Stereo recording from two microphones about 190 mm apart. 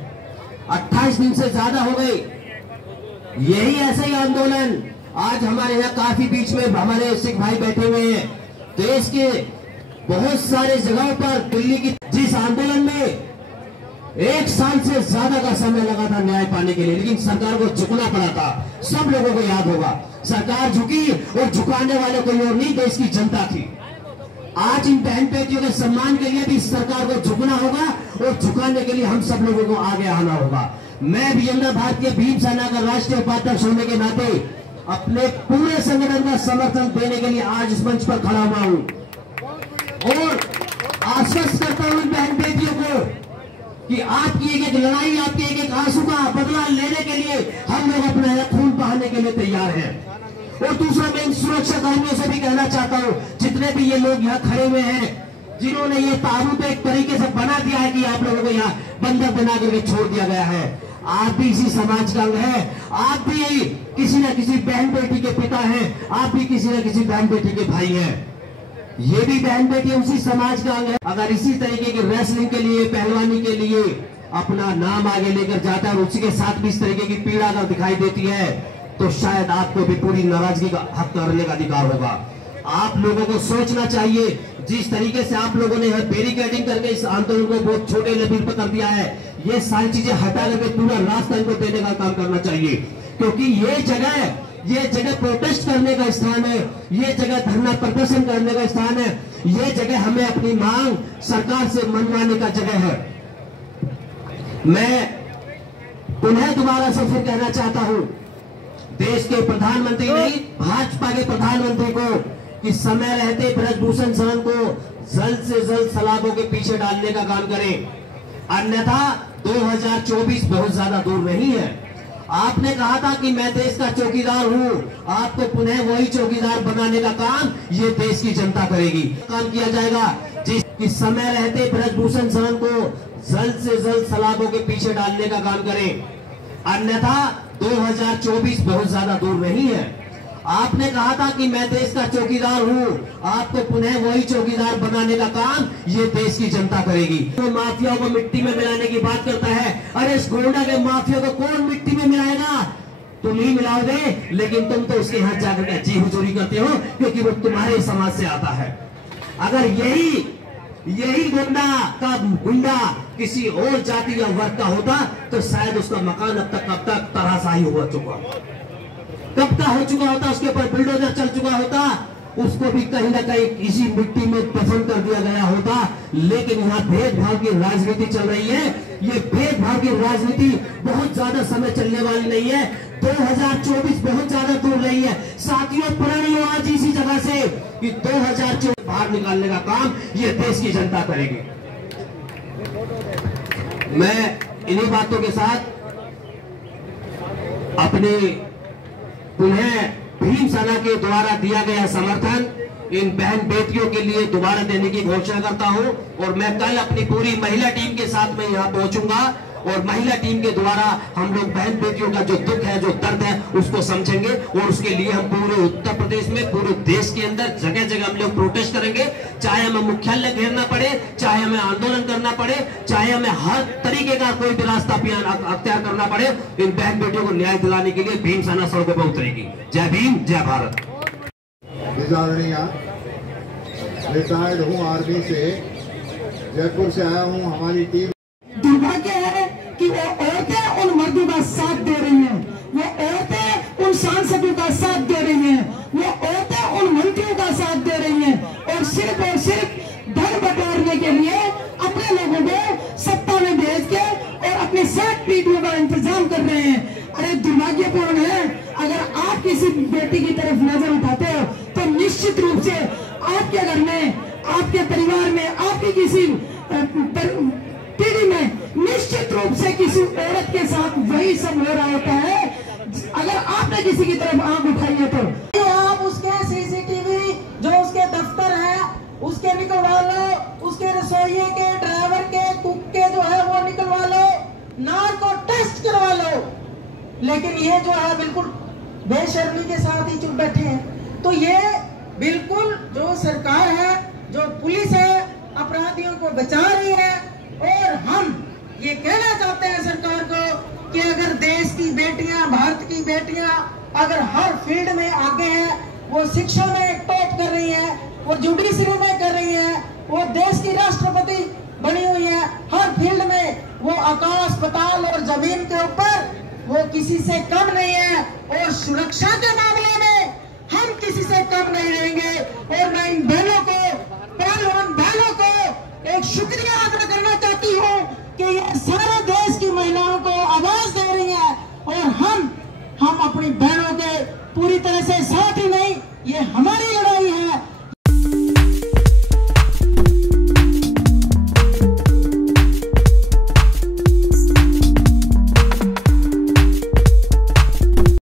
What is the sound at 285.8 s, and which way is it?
Speech, 30° right (ahead or behind).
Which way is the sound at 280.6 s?
35° right (ahead or behind).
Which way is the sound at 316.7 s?
30° right (ahead or behind).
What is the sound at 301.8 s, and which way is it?
A man's voice, 60° right (ahead or behind).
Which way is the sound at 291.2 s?
50° right (ahead or behind).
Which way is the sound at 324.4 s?
50° right (ahead or behind).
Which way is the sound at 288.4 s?
35° right (ahead or behind).